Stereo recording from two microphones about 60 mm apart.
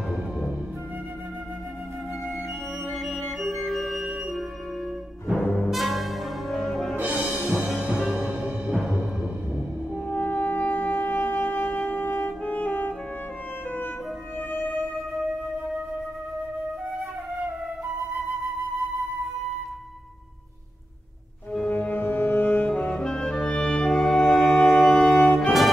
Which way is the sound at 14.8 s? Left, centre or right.
Centre.